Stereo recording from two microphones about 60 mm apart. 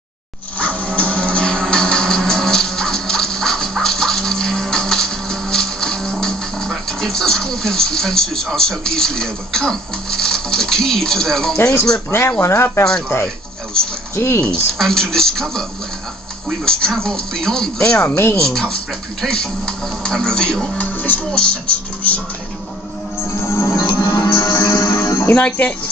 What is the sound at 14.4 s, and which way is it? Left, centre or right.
Speech, centre.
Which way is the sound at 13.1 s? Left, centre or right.
Left.